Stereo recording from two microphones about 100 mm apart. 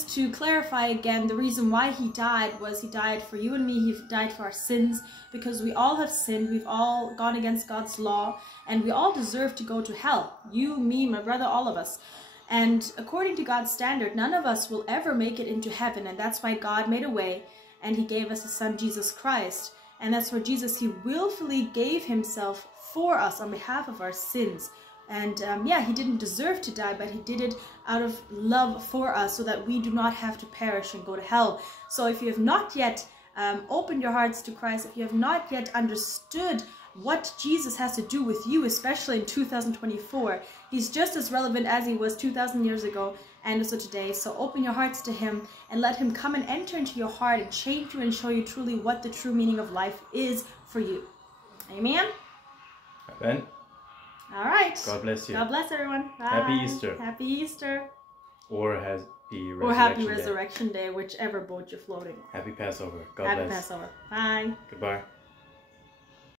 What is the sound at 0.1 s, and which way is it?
A woman's voice, 45° right (ahead or behind).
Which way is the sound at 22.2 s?
35° right (ahead or behind).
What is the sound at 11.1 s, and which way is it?
A woman's voice, 30° right (ahead or behind).